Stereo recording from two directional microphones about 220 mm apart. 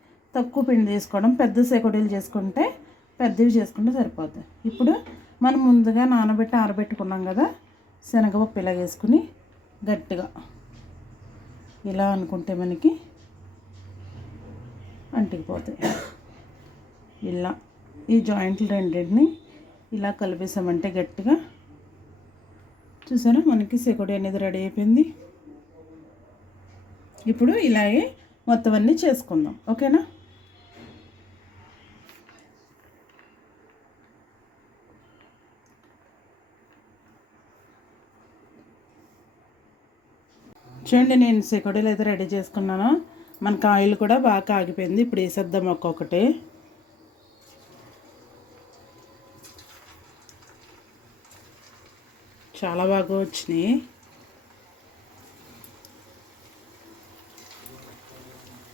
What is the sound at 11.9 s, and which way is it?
Speech, 20° left (ahead or behind).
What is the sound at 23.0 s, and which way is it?
Speech, 20° left (ahead or behind).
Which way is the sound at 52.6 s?
35° left (ahead or behind).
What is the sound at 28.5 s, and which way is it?
Speech, 25° left (ahead or behind).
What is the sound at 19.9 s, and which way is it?
Speech, 20° left (ahead or behind).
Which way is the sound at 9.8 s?
25° left (ahead or behind).